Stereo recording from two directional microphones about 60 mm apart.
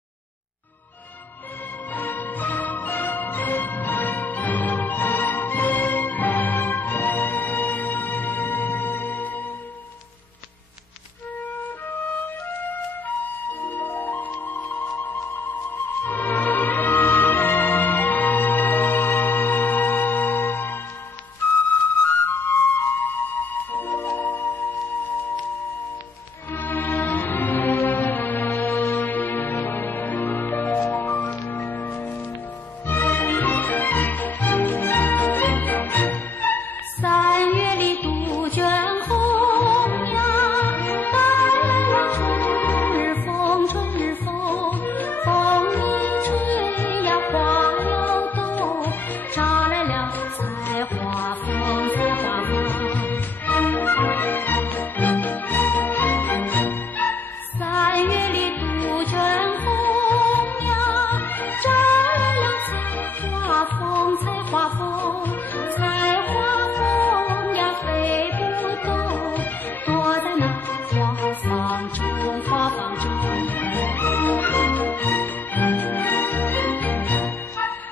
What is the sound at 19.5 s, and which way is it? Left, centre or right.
Music, left.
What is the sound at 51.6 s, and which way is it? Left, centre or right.
Music, left.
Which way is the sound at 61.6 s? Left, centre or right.
Left.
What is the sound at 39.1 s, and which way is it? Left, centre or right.
Music, left.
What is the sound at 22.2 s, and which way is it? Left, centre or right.
Music, left.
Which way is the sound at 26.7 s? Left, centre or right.
Left.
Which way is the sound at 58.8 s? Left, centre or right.
Left.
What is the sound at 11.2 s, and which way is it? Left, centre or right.
Flute, left.